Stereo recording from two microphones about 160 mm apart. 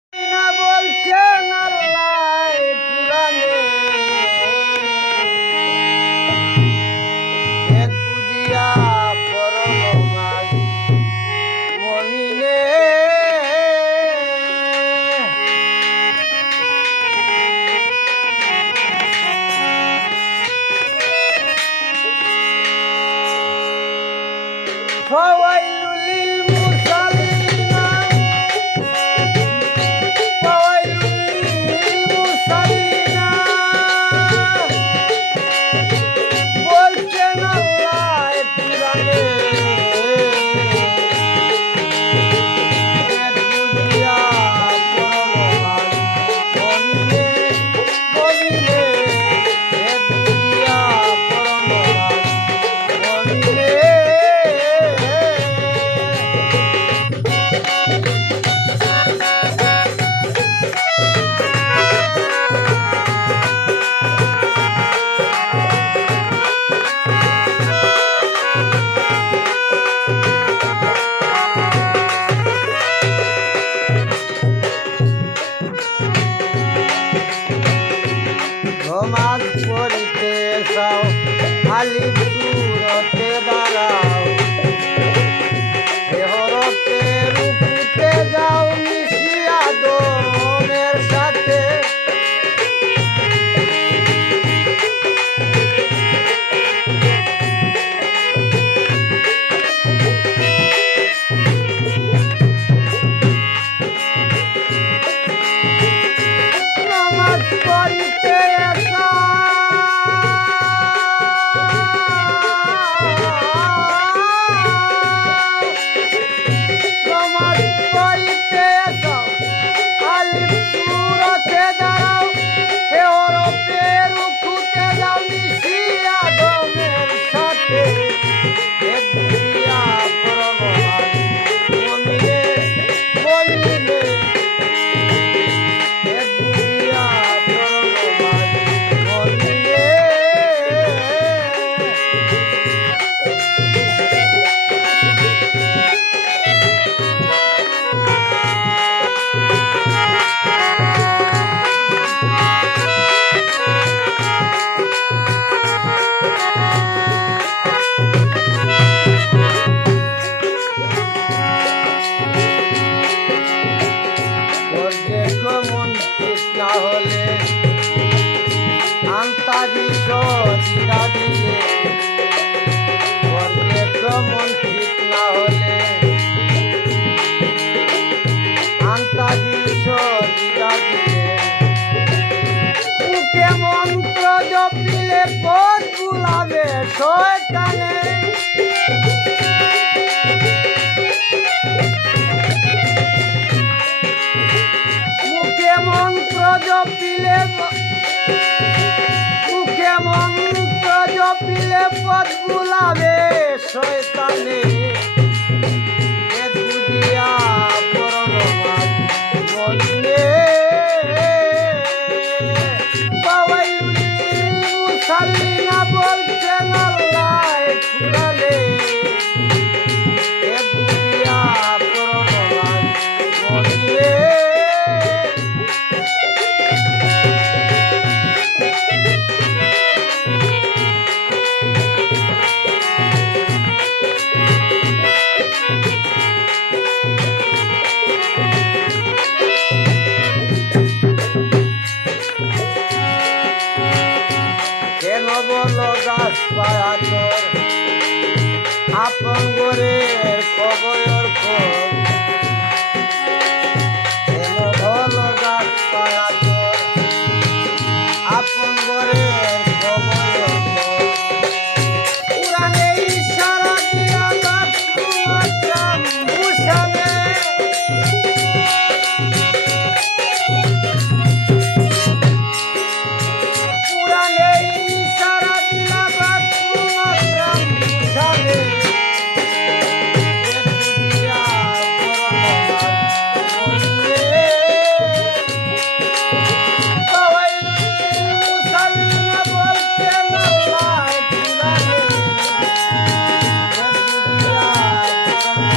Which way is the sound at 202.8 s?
Centre (ahead or behind).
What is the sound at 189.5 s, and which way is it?
Music, 50° left (ahead or behind).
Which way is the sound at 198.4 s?
45° left (ahead or behind).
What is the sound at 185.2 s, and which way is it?
Music, centre (ahead or behind).